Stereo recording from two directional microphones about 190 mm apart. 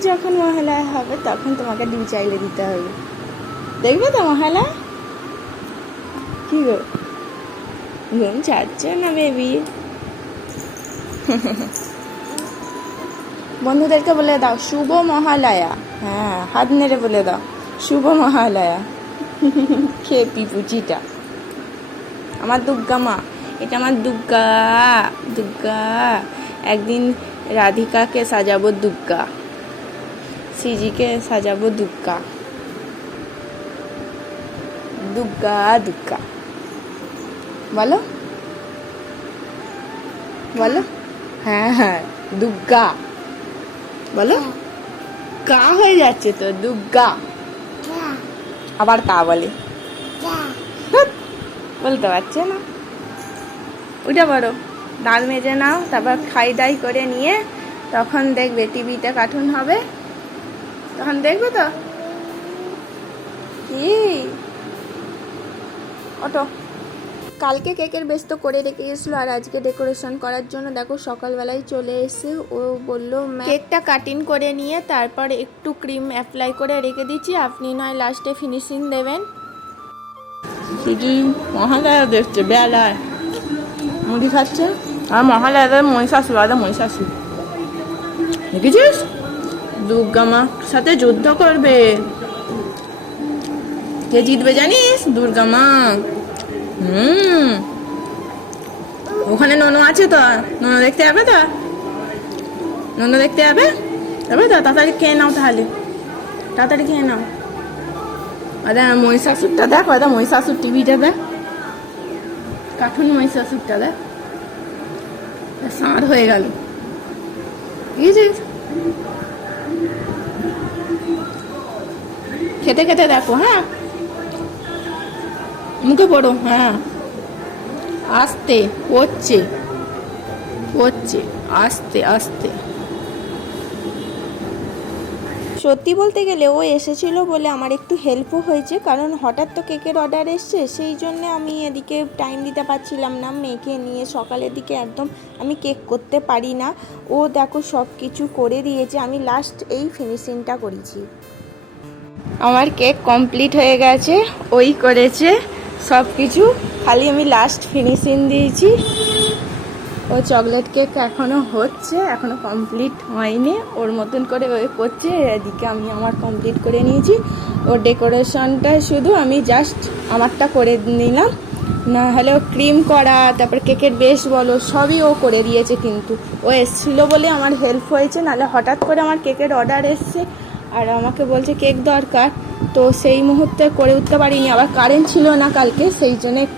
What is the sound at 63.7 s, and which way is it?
A woman's voice, 15° left (ahead or behind).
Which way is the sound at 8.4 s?
40° left (ahead or behind).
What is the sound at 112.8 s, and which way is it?
A woman's voice, 75° left (ahead or behind).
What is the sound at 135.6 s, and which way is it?
A woman's voice, 40° left (ahead or behind).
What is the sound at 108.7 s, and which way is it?
Speech, 60° left (ahead or behind).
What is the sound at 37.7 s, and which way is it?
Speech, 20° left (ahead or behind).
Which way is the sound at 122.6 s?
30° left (ahead or behind).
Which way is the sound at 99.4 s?
65° left (ahead or behind).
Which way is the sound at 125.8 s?
35° left (ahead or behind).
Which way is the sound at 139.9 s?
40° left (ahead or behind).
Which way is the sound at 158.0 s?
30° right (ahead or behind).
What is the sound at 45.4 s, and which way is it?
A woman's voice, 45° left (ahead or behind).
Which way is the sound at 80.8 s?
25° left (ahead or behind).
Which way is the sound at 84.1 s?
15° left (ahead or behind).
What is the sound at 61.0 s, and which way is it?
A woman's voice, 10° left (ahead or behind).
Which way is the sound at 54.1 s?
5° left (ahead or behind).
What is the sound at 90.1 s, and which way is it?
A woman's voice, 75° left (ahead or behind).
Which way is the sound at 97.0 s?
55° left (ahead or behind).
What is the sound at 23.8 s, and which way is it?
A woman's voice, 25° left (ahead or behind).